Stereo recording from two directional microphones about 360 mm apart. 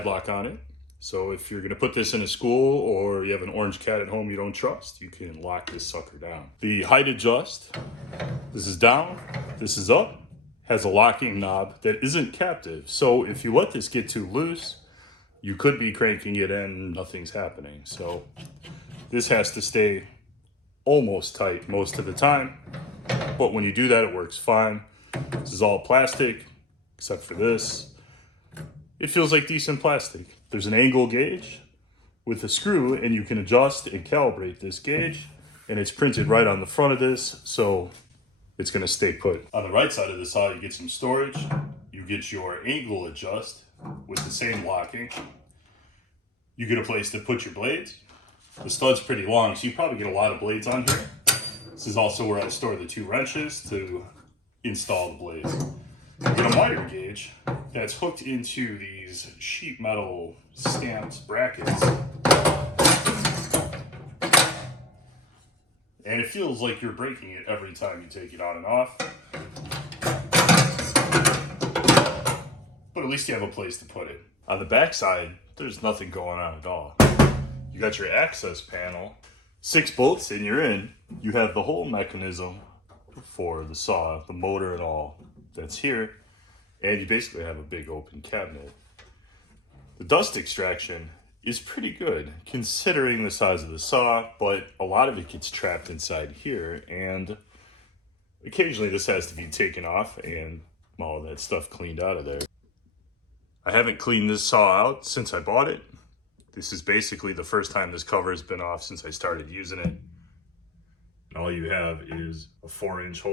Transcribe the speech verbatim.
lock on it. So if you're going to put this in a school or you have an orange cat at home you don't trust, you can lock this sucker down. The height adjust, this is down, this is up, has a locking knob that isn't captive. So if you let this get too loose, you could be cranking it in, nothing's happening. So this has to stay almost tight most of the time. But when you do that, it works fine. This is all plastic, except for this. It feels like decent plastic. There's an angle gauge with a screw, and you can adjust and calibrate this gauge, and it's printed right on the front of this, so it's gonna stay put. On the right side of the saw, you get some storage. You get your angle adjust with the same locking. You get a place to put your blades. The stud's pretty long, so you probably get a lot of blades on here. This is also where I store the two wrenches to install the blades. You get a miter gauge that's hooked into these sheet metal stamped brackets. And it feels like you're breaking it every time you take it on and off. But at least you have a place to put it. On the back side, there's nothing going on at all. You got your access panel, six bolts, and you're in. You have the whole mechanism for the saw, the motor and all that's here. And you basically have a big open cabinet. The dust extraction is pretty good considering the size of the saw, but a lot of it gets trapped inside here, and occasionally this has to be taken off and all that stuff cleaned out of there. I haven't cleaned this saw out since I bought it. This is basically the first time this cover has been off since I started using it. And all you have is a four inch hole.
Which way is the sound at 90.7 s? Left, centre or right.
Centre.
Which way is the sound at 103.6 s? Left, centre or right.
Centre.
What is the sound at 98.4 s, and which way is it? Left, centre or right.
Speech, centre.